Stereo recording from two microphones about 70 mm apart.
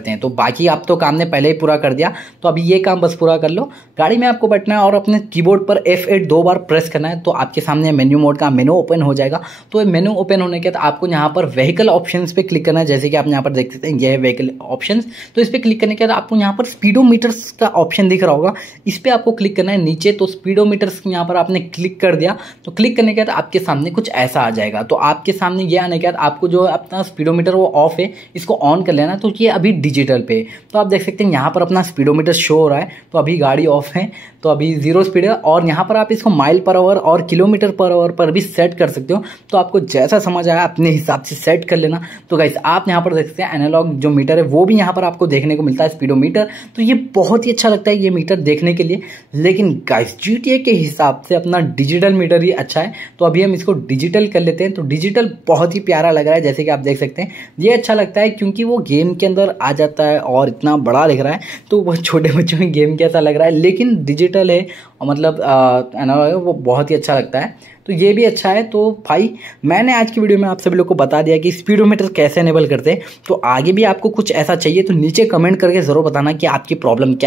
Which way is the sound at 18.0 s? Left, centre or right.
Right.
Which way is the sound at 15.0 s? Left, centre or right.
Centre.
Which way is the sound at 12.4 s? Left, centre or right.
Right.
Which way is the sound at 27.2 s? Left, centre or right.
Centre.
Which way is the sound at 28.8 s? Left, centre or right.
Right.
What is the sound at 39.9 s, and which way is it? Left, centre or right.
Speech, right.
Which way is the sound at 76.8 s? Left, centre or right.
Centre.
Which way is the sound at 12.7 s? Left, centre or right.
Right.